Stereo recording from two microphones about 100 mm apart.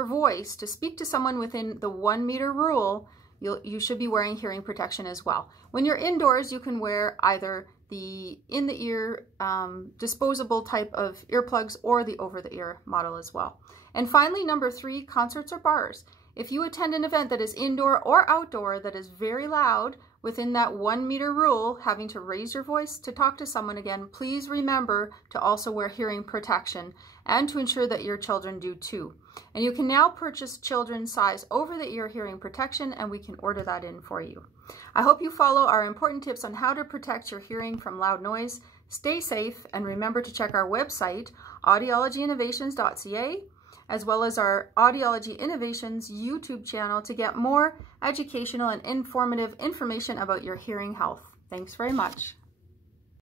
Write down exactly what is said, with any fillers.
voice to speak to someone within the one meter rule, you'll, you should be wearing hearing protection as well. When you're indoors, you can wear either the in-the-ear um, disposable type of earplugs or the over-the-ear model as well. And finally, number three, concerts or bars. If you attend an event that is indoor or outdoor that is very loud, within that one meter rule, having to raise your voice to talk to someone again, please remember to also wear hearing protection and to ensure that your children do too. And you can now purchase children's size over-the-ear hearing protection, and we can order that in for you. I hope you follow our important tips on how to protect your hearing from loud noise. Stay safe, and remember to check our website, audiology innovations dot c a, as well as our Audiology Innovations YouTube channel to get more educational and informative information about your hearing health. Thanks very much.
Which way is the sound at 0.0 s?
35° left (ahead or behind).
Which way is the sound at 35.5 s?
35° left (ahead or behind).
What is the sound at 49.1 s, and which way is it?
A woman's voice, 25° left (ahead or behind).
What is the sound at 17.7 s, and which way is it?
Speech, 35° left (ahead or behind).